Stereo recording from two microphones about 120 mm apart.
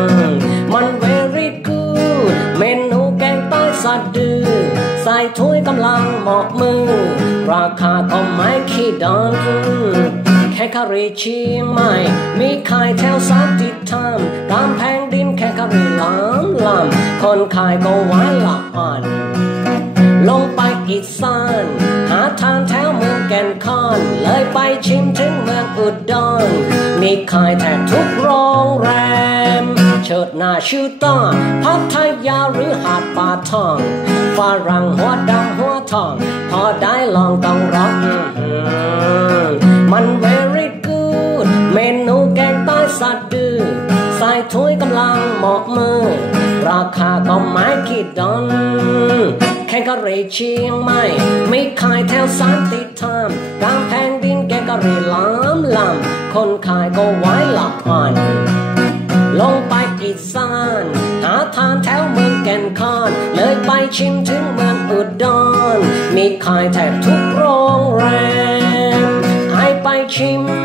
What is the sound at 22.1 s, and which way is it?
Music, 40° left (ahead or behind).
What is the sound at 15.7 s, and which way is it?
Music, 5° right (ahead or behind).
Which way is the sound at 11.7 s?
45° left (ahead or behind).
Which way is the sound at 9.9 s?
5° right (ahead or behind).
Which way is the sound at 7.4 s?
40° left (ahead or behind).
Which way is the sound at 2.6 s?
40° left (ahead or behind).